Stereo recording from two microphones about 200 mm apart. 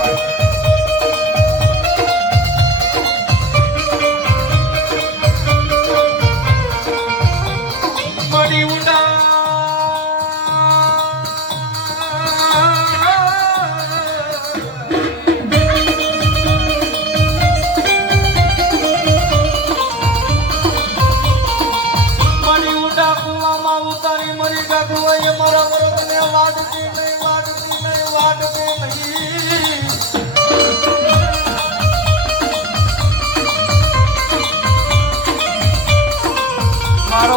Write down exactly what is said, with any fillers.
મારો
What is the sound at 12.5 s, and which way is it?
Music, 60° right (ahead or behind).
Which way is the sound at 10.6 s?
55° right (ahead or behind).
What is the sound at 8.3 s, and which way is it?
Music, 70° left (ahead or behind).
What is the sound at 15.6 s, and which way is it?
Music, 65° right (ahead or behind).